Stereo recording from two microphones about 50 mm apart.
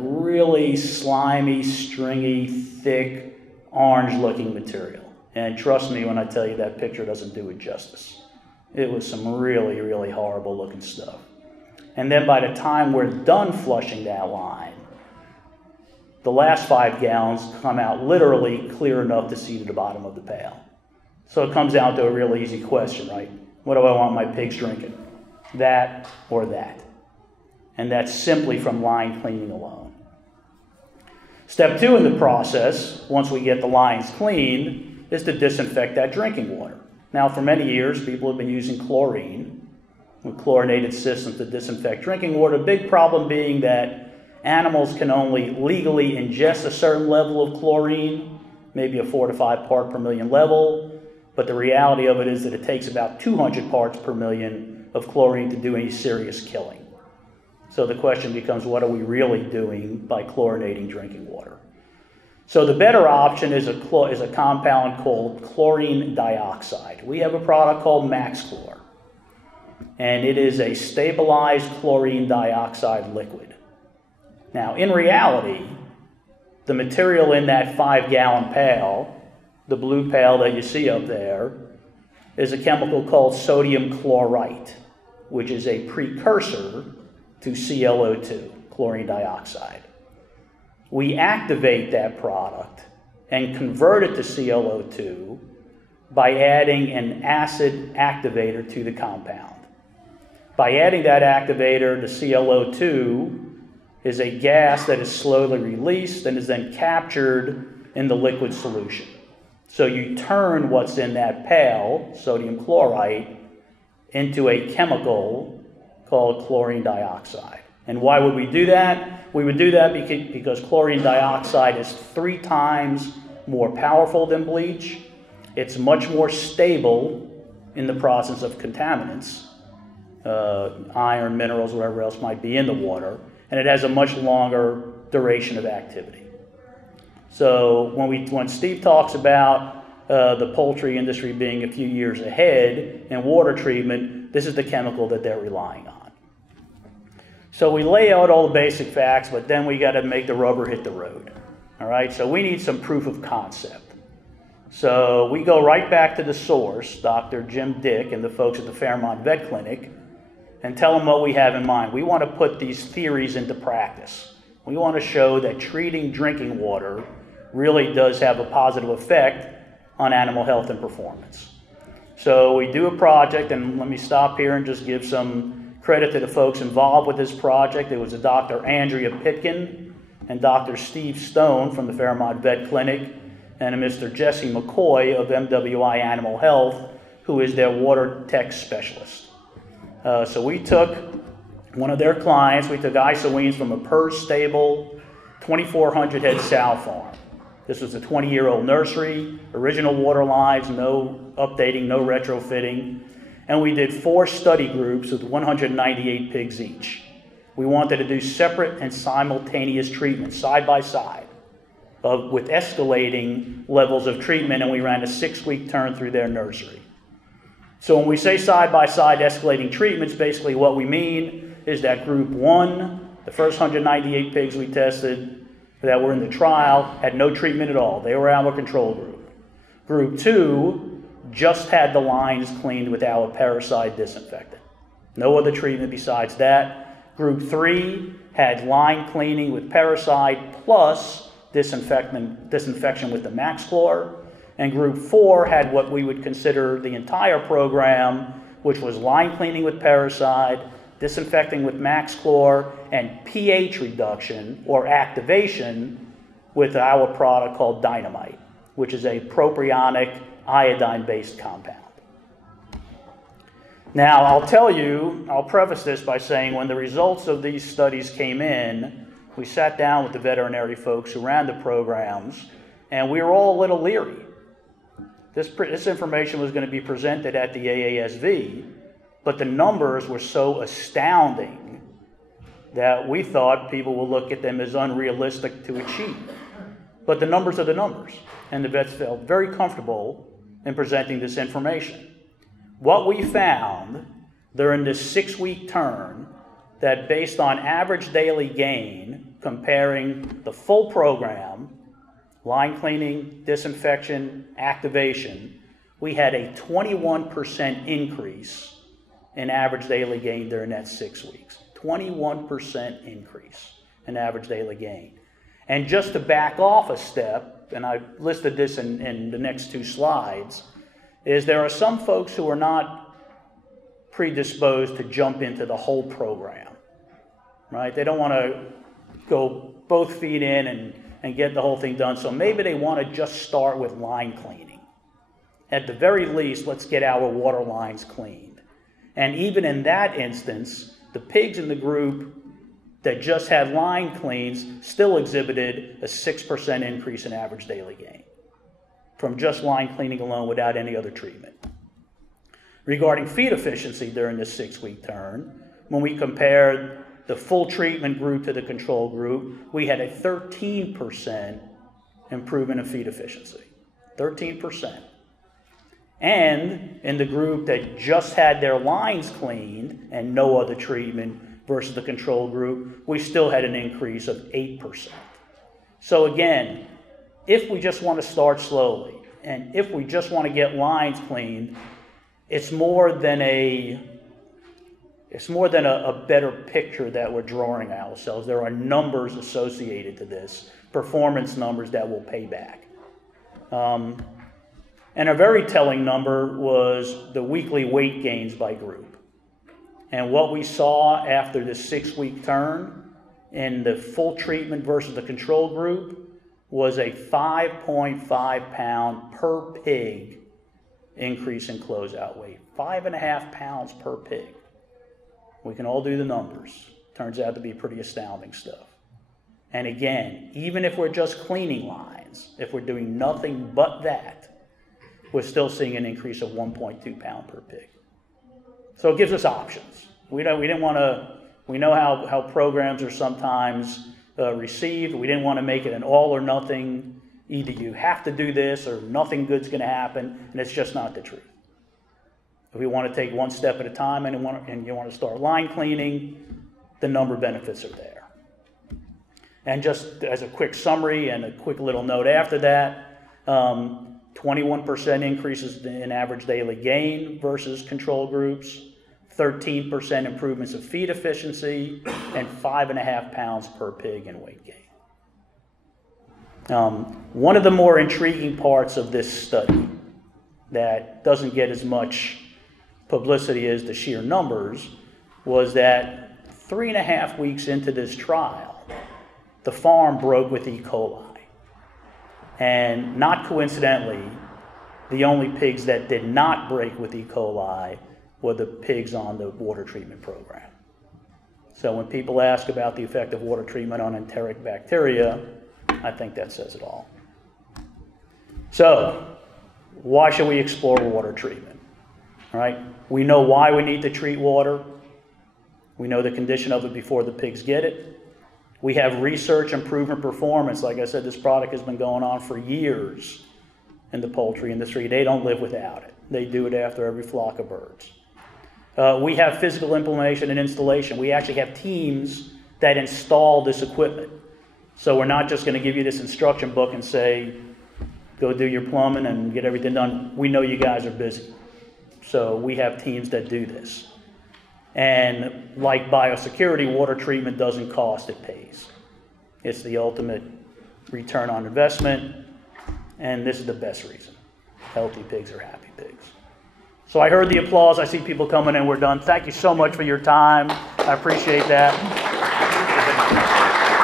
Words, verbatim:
really slimy, stringy, thick, orange-looking material. And trust me when I tell you that picture doesn't do it justice. It was some really, really horrible-looking stuff. And then by the time we're done flushing that line, the last five gallons come out literally clear enough to see to the bottom of the pail. So it comes down to a real easy question, right? What do I want my pigs drinking? That or that? And that's simply from line cleaning alone. Step two in the process, once we get the lines cleaned, is to disinfect that drinking water. Now, for many years, people have been using chlorine with chlorinated systems to disinfect drinking water. The big problem being that animals can only legally ingest a certain level of chlorine, maybe a four to five part per million level. But the reality of it is that it takes about two hundred parts per million of chlorine to do any serious killing. So the question becomes, what are we really doing by chlorinating drinking water? So the better option is a, is a compound called chlorine dioxide. We have a product called MaxChlor, and it is a stabilized chlorine dioxide liquid. Now, in reality, the material in that five-gallon pail, the blue pail that you see up there, is a chemical called sodium chlorite, which is a precursor to C l O two, chlorine dioxide. We activate that product and convert it to C l O two by adding an acid activator to the compound. By adding that activator, the C l O two is a gas that is slowly released and is then captured in the liquid solution. So you turn what's in that pail, sodium chlorite, into a chemical called chlorine dioxide. And why would we do that? We would do that because, because chlorine dioxide is three times more powerful than bleach. It's much more stable in the process of contaminants, uh, iron, minerals, whatever else might be in the water, and it has a much longer duration of activity. So when, we, when Steve talks about uh, the poultry industry being a few years ahead in water treatment, this is the chemical that they're relying on. So we lay out all the basic facts, but then we got to make the rubber hit the road. All right, so we need some proof of concept. So we go right back to the source, Doctor Jim Dick and the folks at the Fairmont Vet Clinic, and tell them what we have in mind. We want to put these theories into practice. We want to show that treating drinking water really does have a positive effect on animal health and performance. So we do a project, and let me stop here and just give some credit to the folks involved with this project. It was a Doctor Andrea Pitkin and Doctor Steve Stone from the Fairmont Vet Clinic and a Mister Jesse McCoy of M W I Animal Health, who is their water tech specialist. Uh, so we took one of their clients, we took isoweens from a PERS stable, twenty-four hundred head sow farm. This was a twenty-year-old nursery, original water lines, no updating, no retrofitting. And we did four study groups with one hundred ninety-eight pigs each. We wanted to do separate and simultaneous treatments, side by side, of, with escalating levels of treatment, and we ran a six-week turn through their nursery. So when we say side by side escalating treatments, basically what we mean is that group one, the first one hundred ninety-eight pigs we tested that were in the trial, had no treatment at all. They were our control group. Group two just had the lines cleaned with our parasite disinfectant. No other treatment besides that. Group three had line cleaning with parasite plus disinfectant, disinfection with the MaxChlor. And group four had what we would consider the entire program, which was line cleaning with parasite, disinfecting with MaxChlor, and pH reduction or activation with our product called Dynamite, which is a propionic iodine-based compound. Now, I'll tell you, I'll preface this by saying when the results of these studies came in, we sat down with the veterinary folks who ran the programs, and we were all a little leery. This, this information was going to be presented at the A A S V, but the numbers were so astounding that we thought people would look at them as unrealistic to achieve. But the numbers are the numbers, and the vets felt very comfortable in presenting this information. What we found during this six-week turn, that based on average daily gain, comparing the full program, line cleaning, disinfection, activation, we had a twenty-one percent increase in average daily gain during that six weeks. twenty-one percent increase in average daily gain. And just to back off a step, and I listed this in, in the next two slides, is there are some folks who are not predisposed to jump into the whole program, right? They don't want to go both feet in and, and get the whole thing done, so maybe they want to just start with line cleaning. At the very least, let's get our water lines cleaned. And even in that instance, the pigs in the group that just had line cleans still exhibited a six percent increase in average daily gain from just line cleaning alone without any other treatment. Regarding feed efficiency during this six-week turn, when we compared the full treatment group to the control group, we had a thirteen percent improvement in feed efficiency. thirteen percent. And in the group that just had their lines cleaned and no other treatment versus the control group, we still had an increase of eight percent. So again, if we just want to start slowly, and if we just want to get lines cleaned, it's more than a, it's more than a, a better picture that we're drawing ourselves. There are numbers associated to this, performance numbers that will pay back. Um, and a very telling number was the weekly weight gains by group. And what we saw after the six-week turn in the full treatment versus the control group was a five point five pound per pig increase in closeout weight. Five and a half pounds per pig. We can all do the numbers. Turns out to be pretty astounding stuff. And again, even if we're just cleaning lines, if we're doing nothing but that, we're still seeing an increase of one point two pound per pig. So it gives us options. We don't, we didn't want to, we know how, how programs are sometimes uh, received. We didn't want to make it an all or nothing. Either you have to do this or nothing good's going to happen, and it's just not the truth. If we want to take one step at a time and, want, and you want to start line cleaning, the number of benefits are there. And just as a quick summary and a quick little note after that, um, twenty-one percent increases in average daily gain versus control groups, thirteen percent improvements of feed efficiency, and five and a half pounds per pig in weight gain. Um, one of the more intriguing parts of this study that doesn't get as much publicity as the sheer numbers was that three and a half weeks into this trial, the farm broke with E. coli. And not coincidentally, the only pigs that did not break with E. coli were the pigs on the water treatment program. So when people ask about the effect of water treatment on enteric bacteria, I think that says it all. So, why should we explore water treatment? All right? We know why we need to treat water. We know the condition of it before the pigs get it. We have research and proven performance. Like I said, this product has been going on for years in the poultry industry. They don't live without it. They do it after every flock of birds. Uh, we have physical implementation and installation. We actually have teams that install this equipment. So we're not just going to give you this instruction book and say, go do your plumbing and get everything done. We know you guys are busy. So we have teams that do this. And like biosecurity, water treatment doesn't cost, it pays. It's the ultimate return on investment, and this is the best reason. Healthy pigs are happy pigs. So I heard the applause. I see people coming in. We're done. Thank you so much for your time. I appreciate that.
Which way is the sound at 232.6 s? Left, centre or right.
Left.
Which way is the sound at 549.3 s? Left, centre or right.
Left.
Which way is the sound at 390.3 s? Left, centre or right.
Left.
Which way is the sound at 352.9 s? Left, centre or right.
Left.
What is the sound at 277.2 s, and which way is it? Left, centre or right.
Speech, left.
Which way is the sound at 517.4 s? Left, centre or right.
Left.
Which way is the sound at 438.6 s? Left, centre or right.
Left.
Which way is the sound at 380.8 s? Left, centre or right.
Left.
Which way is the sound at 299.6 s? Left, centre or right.
Left.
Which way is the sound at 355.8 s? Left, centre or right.
Left.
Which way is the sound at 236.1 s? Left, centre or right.
Left.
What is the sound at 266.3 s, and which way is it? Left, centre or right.
Speech, left.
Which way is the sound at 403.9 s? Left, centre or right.
Left.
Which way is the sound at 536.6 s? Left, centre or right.
Left.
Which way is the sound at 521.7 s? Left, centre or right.
Left.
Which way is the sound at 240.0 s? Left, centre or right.
Left.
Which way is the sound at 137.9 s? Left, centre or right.
Left.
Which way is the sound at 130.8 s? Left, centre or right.
Left.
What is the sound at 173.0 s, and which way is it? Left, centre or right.
Speech, left.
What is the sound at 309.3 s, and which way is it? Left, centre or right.
Speech, left.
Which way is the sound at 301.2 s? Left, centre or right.
Left.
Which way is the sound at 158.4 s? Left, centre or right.
Left.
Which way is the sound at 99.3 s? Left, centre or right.
Left.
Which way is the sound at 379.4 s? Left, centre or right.
Left.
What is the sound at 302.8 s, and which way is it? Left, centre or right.
A man's voice, left.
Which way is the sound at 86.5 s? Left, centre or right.
Centre.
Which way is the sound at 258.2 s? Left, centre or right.
Left.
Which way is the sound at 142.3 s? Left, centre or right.
Left.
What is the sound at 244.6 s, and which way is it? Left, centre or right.
Speech, left.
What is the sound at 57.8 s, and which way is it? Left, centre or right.
Speech, left.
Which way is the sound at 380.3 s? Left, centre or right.
Left.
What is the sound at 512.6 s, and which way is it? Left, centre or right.
Speech, left.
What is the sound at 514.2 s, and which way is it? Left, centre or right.
Speech, left.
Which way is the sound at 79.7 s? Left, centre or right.
Left.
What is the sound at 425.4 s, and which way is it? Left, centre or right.
Speech, left.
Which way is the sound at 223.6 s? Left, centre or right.
Left.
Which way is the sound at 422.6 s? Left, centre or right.
Left.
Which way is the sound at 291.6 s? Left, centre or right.
Left.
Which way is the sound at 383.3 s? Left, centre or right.
Left.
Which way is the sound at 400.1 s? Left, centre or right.
Left.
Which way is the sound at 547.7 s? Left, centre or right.
Left.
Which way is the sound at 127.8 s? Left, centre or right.
Left.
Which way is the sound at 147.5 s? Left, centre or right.
Left.